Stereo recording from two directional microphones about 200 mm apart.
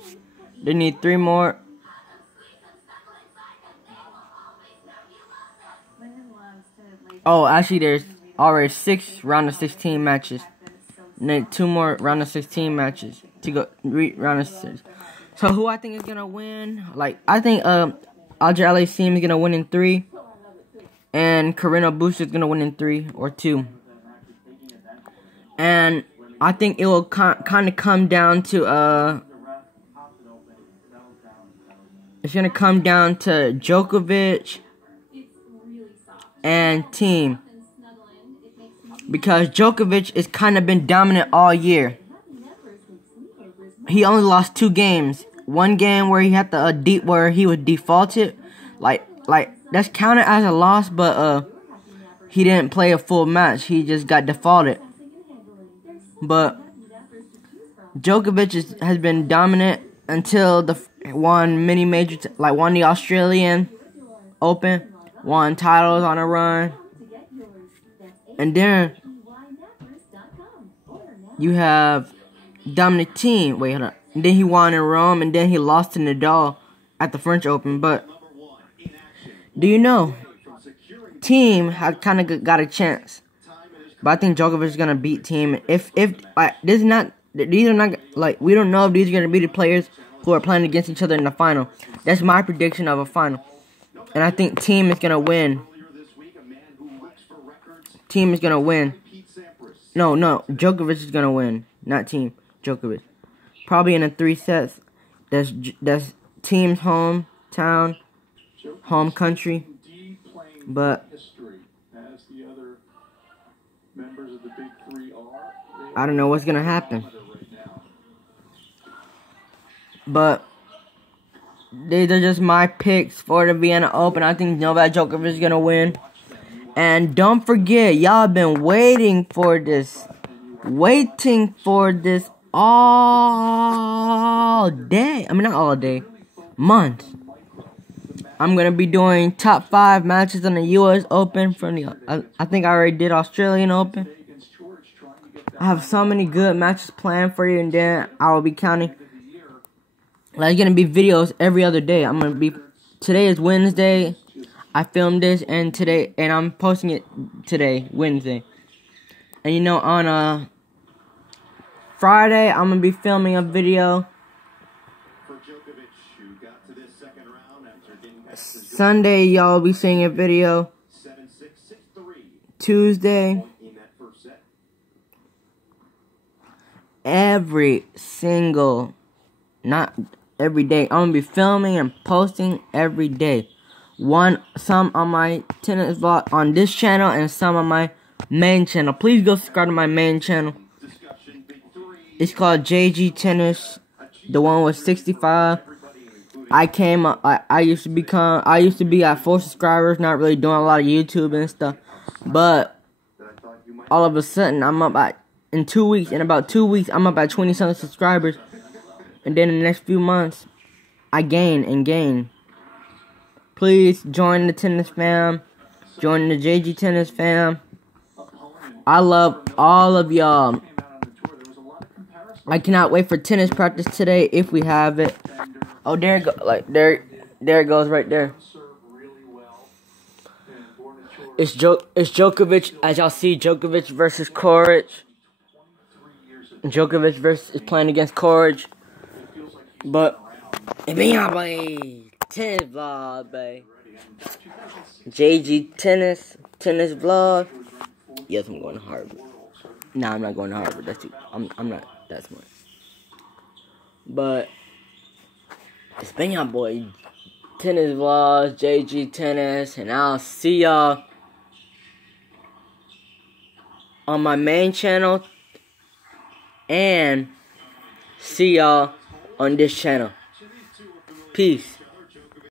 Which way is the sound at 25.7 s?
Centre (ahead or behind).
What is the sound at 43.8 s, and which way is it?
Speech, centre (ahead or behind).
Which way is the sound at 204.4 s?
Centre (ahead or behind).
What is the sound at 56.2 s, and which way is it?
Speech, centre (ahead or behind).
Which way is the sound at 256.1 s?
5° right (ahead or behind).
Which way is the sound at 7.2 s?
10° right (ahead or behind).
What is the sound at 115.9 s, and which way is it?
Speech, 10° left (ahead or behind).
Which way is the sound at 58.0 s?
Centre (ahead or behind).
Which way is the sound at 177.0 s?
20° left (ahead or behind).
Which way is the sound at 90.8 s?
Centre (ahead or behind).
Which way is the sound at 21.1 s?
5° right (ahead or behind).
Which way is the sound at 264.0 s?
Centre (ahead or behind).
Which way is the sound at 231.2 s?
25° right (ahead or behind).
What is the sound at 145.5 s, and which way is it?
Speech, 10° left (ahead or behind).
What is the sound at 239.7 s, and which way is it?
Speech, 10° right (ahead or behind).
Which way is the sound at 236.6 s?
10° right (ahead or behind).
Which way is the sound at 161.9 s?
10° left (ahead or behind).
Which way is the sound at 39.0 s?
Centre (ahead or behind).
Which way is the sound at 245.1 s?
10° right (ahead or behind).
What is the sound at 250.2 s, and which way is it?
Speech, 15° right (ahead or behind).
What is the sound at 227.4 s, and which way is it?
Speech, 10° right (ahead or behind).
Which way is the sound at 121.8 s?
5° right (ahead or behind).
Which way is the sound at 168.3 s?
15° left (ahead or behind).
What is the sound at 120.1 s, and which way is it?
Speech, 5° left (ahead or behind).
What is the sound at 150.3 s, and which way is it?
Speech, 5° left (ahead or behind).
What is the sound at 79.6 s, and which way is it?
Speech, 5° right (ahead or behind).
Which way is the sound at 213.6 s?
5° left (ahead or behind).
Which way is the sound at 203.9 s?
Centre (ahead or behind).